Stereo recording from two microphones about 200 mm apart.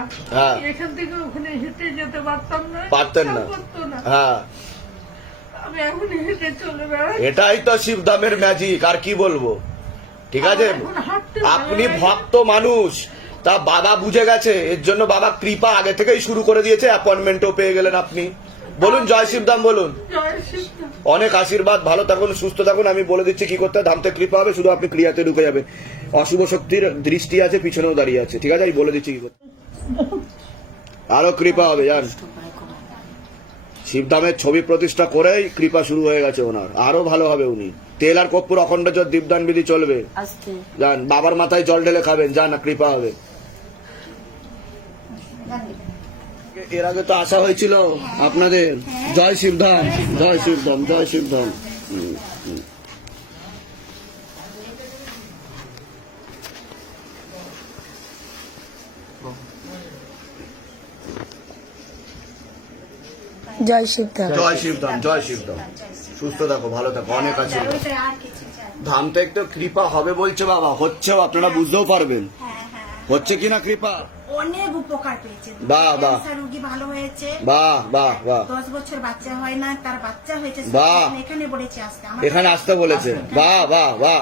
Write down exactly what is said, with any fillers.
হ্যাঁ এখান থেকে ওখানে হেঁটে যেতে পারতাম না, পারতেন না। হ্যাঁ আমি এখন হেঁটে চলে বেড়াই, এটাই তো শিবধামের ম্যাজিক, আর কি বলবো। ঠিক আছে, আপনি ভক্ত মানুষ, তা বাবা বুঝে গেছে, এর জন্য বাবা কৃপা আগে থেকেই শুরু করে দিয়েছে, অ্যাপয়েন্টমেন্টও পেয়ে গেলেন আপনি। বলুন জয় শিবধাম, বলুন। অনেক আশীর্বাদ, ভালো থাকুন, সুস্থ থাকুন। আমি বলে দিচ্ছি কি করতে, ধামতে কৃপা হবে, শুধু আপনি ক্রিয়াতে ঢুকে যাবেন। অশুভ শক্তির দৃষ্টি আছে, পিছনেও দাঁড়িয়ে আছে। ঠিক আছে, আমি বলে দিচ্ছি কি করতে, আরো কৃপা হবে। জান শিবধামের ছবি প্রতিষ্ঠা করেই কৃপা শুরু হয়ে গেছে ওনার, আরো ভালো হবে উনি। তেল আর কর্পূর অখণ্ড জল দীপদান বিধি চলবে। যান বাবার মাথায় জল ঢেলে খাবেন, যান না কৃপা হবে। এর আগে তো আসা হয়েছিল আপনাদের। জয় শিবধাম, জয় শিবধাম, জয় শিবধাম। জয় শিবধাম, জয় শিবধাম, জয় শিবধাম। সুস্থ থাকো, ভালো থাকো, অনেক আছে। ধামতে একটু কৃপা হবে বলছে বাবা, হচ্ছেও, আপনারা বুঝতেও পারবেন হচ্ছে কিনা কৃপা। অনেক উপকার পেয়েছে, বাহ বাহ, রোগী ভালো হয়েছে, বাহ বাহ বাহ। দশ বছর বাচ্চা হয় না, তার বাচ্চা হয়েছে, এখানে বলেছে আসতে, এখানে আসতে বলেছে, বাহ বাহ বাহ।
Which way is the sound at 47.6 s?
50° right (ahead or behind).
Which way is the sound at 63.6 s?
20° right (ahead or behind).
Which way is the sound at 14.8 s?
40° left (ahead or behind).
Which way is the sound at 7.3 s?
35° left (ahead or behind).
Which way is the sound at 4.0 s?
35° left (ahead or behind).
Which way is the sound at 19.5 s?
40° left (ahead or behind).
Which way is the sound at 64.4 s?
5° right (ahead or behind).